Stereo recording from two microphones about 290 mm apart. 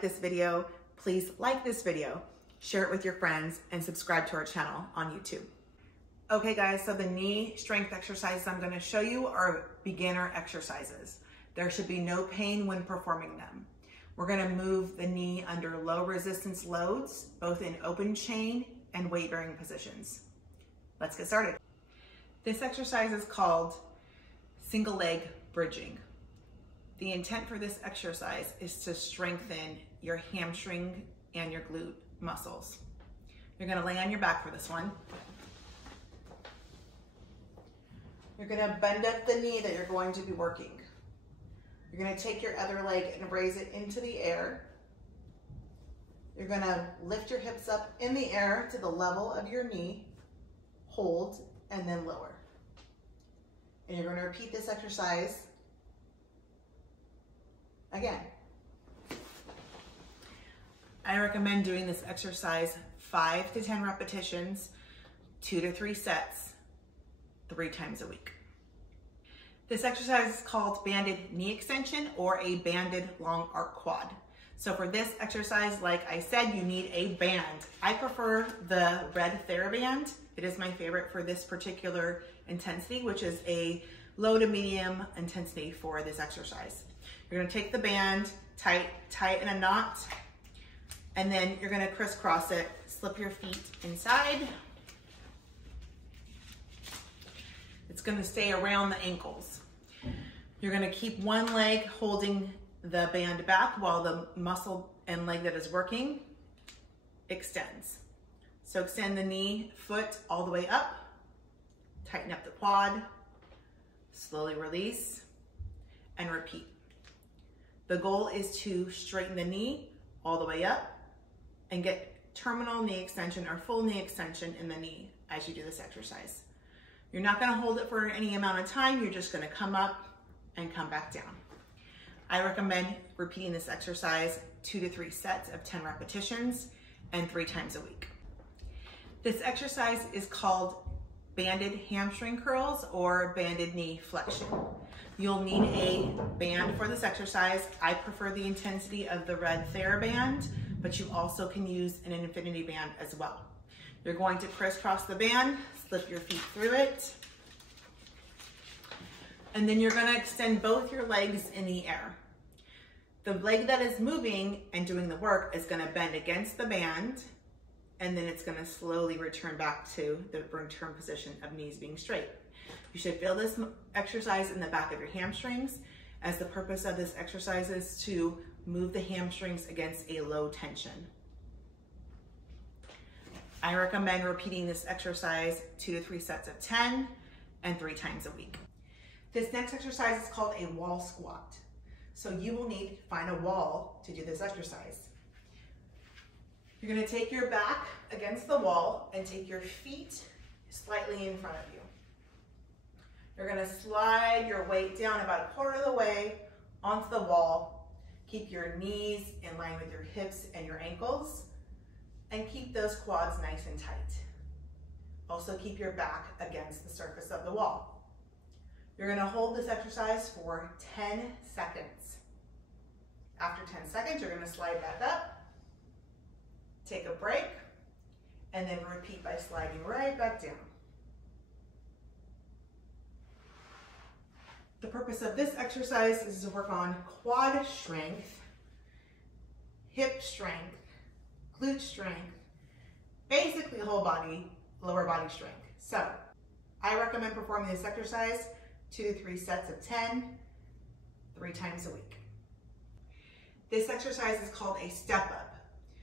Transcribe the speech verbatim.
this video, please like this video, share it with your friends, and subscribe to our channel on YouTube. Okay guys, so the knee strength exercises I'm gonna show you are beginner exercises. There should be no pain when performing them. We're gonna move the knee under low resistance loads, both in open chain and weight bearing positions. Let's get started. This exercise is called single leg bridging. The intent for this exercise is to strengthen your hamstring and your glute muscles. You're gonna lay on your back for this one. You're gonna bend up the knee that you're going to be working. You're gonna take your other leg and raise it into the air. You're gonna lift your hips up in the air to the level of your knee, hold, and then lower. And you're gonna repeat this exercise again. I recommend doing this exercise five to ten repetitions, two to three sets, three times a week. This exercise is called banded knee extension or a banded long arc quad. So for this exercise, like I said, you need a band. I prefer the red TheraBand. It is my favorite for this particular intensity, which is a low to medium intensity for this exercise. You're gonna take the band, tight, tie it in a knot, and then you're gonna crisscross it, slip your feet inside. It's gonna stay around the ankles. You're gonna keep one leg holding the band back while the muscle and leg that is working extends. So extend the knee, foot all the way up, tighten up the quad, slowly release, and repeat. The goal is to straighten the knee all the way up and get terminal knee extension or full knee extension in the knee as you do this exercise. You're not gonna hold it for any amount of time. You're just gonna come up and come back down. I recommend repeating this exercise two to three sets of ten repetitions and three times a week. This exercise is called banded hamstring curls or banded knee flexion. You'll need a band for this exercise. I prefer the intensity of the red TheraBand, but you also can use an infinity band as well. You're going to crisscross the band, slip your feet through it, and then you're gonna extend both your legs in the air. The leg that is moving and doing the work is gonna bend against the band, and then it's gonna slowly return back to the return position of knees being straight. You should feel this exercise in the back of your hamstrings, as the purpose of this exercise is to move the hamstrings against a low tension. I recommend repeating this exercise two to three sets of ten and three times a week. This next exercise is called a wall squat. So you will need to find a wall to do this exercise. You're gonna take your back against the wall and take your feet slightly in front of you. You're gonna slide your weight down about a quarter of the way onto the wall. Keep your knees in line with your hips and your ankles, and keep those quads nice and tight. Also keep your back against the surface of the wall. You're gonna hold this exercise for ten seconds. After ten seconds, you're gonna slide back up, take a break, and then repeat by sliding right back down. The purpose of this exercise is to work on quad strength, hip strength, glute strength, basically whole body, lower body strength. So I recommend performing this exercise two to three sets of ten, three times a week. This exercise is called a step up.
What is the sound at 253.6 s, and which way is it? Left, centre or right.
A woman's voice, centre.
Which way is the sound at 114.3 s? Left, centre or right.
Centre.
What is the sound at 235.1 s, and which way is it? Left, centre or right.
A woman's voice, centre.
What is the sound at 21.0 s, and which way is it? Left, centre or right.
Speech, centre.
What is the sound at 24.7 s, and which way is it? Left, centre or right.
A woman's voice, centre.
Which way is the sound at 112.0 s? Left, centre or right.
Centre.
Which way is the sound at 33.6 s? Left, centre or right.
Centre.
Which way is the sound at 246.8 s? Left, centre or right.
Centre.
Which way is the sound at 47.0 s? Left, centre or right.
Centre.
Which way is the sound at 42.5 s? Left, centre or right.
Centre.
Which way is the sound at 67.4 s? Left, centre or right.
Centre.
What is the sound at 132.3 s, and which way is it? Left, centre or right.
Speech, centre.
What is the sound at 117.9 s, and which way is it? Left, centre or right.
A woman's voice, centre.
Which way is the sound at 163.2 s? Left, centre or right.
Centre.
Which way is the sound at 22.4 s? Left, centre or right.
Centre.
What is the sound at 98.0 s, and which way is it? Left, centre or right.
Speech, centre.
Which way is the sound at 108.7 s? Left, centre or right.
Centre.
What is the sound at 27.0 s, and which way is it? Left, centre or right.
A woman's voice, centre.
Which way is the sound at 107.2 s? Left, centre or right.
Centre.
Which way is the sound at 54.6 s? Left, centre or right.
Centre.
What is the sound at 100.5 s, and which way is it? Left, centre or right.
Speech, centre.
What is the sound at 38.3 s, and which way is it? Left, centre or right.
A woman's voice, centre.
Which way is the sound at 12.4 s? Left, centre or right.
Centre.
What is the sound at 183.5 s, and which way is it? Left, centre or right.
A woman's voice, centre.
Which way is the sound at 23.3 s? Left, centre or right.
Centre.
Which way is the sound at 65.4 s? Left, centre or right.
Centre.